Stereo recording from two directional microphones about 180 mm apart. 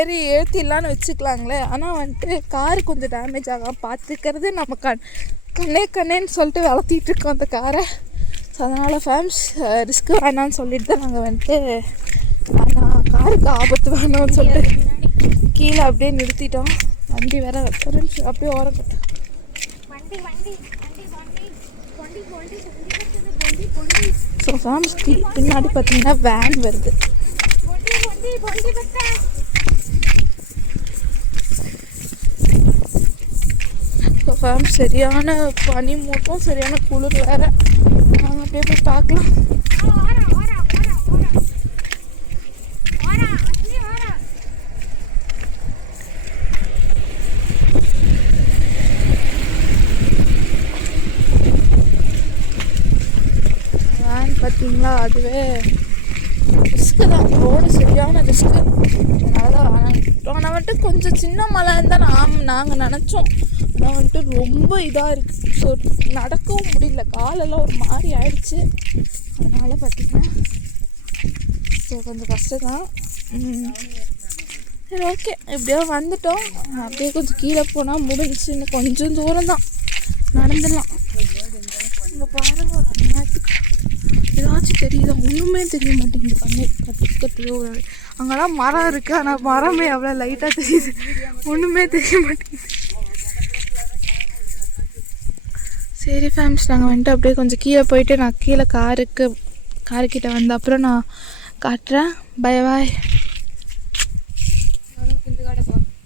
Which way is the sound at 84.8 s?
Centre (ahead or behind).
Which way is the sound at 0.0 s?
20° left (ahead or behind).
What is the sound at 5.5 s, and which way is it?
Speech, 20° left (ahead or behind).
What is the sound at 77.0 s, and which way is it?
Speech, 25° left (ahead or behind).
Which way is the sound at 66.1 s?
25° left (ahead or behind).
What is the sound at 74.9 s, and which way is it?
Speech, centre (ahead or behind).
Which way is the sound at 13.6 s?
5° right (ahead or behind).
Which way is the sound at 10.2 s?
10° left (ahead or behind).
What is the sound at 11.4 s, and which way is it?
Speech, 10° left (ahead or behind).